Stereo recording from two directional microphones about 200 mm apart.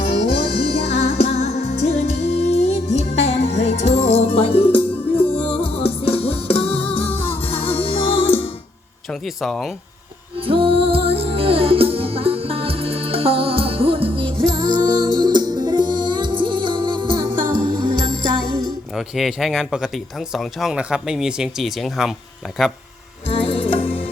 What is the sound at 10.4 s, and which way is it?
Music, 25° right (ahead or behind).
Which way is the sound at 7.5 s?
30° left (ahead or behind).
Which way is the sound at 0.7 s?
30° left (ahead or behind).